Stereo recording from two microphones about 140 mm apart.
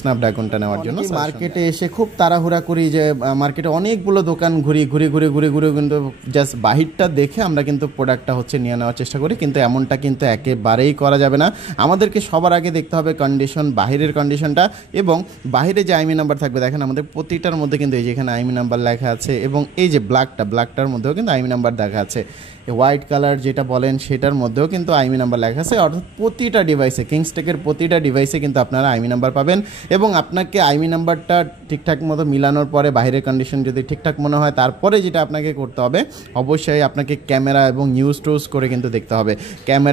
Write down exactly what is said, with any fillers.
স্ন্যাপড্রাগনটা নেওয়ার জন্য। মার্কেটে এসে খুব তাড়াহুড়া করি যে মার্কেটে অনেকগুলো দোকান ঘুরি ঘুরে ঘুরে ঘুরে ঘুরে কিন্তু জাস্ট বাহিরটা দেখে আমরা কিন্তু প্রোডাক্টটা হচ্ছে নিয়ে নেওয়ার চেষ্টা করি, কিন্তু এমনটা কিন্তু একেবারেই করা যাবে না। আমাদেরকে সবার আগে দেখতে হবে কন্ডিশন, বাহিরের কন্ডিশনটা, এবং বাহিরে যে আইএমই নাম্বার থাকবে, দেখেন আমাদের প্রতিটার মধ্যে কিন্তু এই যে এখানে আইএমই নাম্বার লেখা আছে, এবং এই যে ব্ল্যাকটা ব্ল্যাকটার মধ্যেও কিন্তু আইএমই নাম্বার দেখা আছে, হোয়াইট কালার যেটা বলেন সেটার মধ্যেও কিন্তু আইএমই নাম্বার লেখা আছে। অর্থাৎ প্রতিটা ডিভাইসে, কিংসটেকের প্রতিটা ডিভাইসে কিন্তু আপনারা আইএমই নাম্বার পাবেন, এবং আপনাকে আইএমই নাম্বারটা ঠিকঠাক মতো মিলানোর পরে বাইরের কন্ডিশন যদি ঠিকঠাক মনে হয়, তারপরে যেটা আপনাকে করতে হবে অবশ্যই আপনাকে ক্যামেরা এবং ইউজ টুজ করে কিন্তু দেখতে হবে। ক্যামেরা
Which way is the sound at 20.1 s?
55° right (ahead or behind).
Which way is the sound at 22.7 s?
40° right (ahead or behind).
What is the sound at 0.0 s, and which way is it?
Speech, 45° right (ahead or behind).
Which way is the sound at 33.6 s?
40° right (ahead or behind).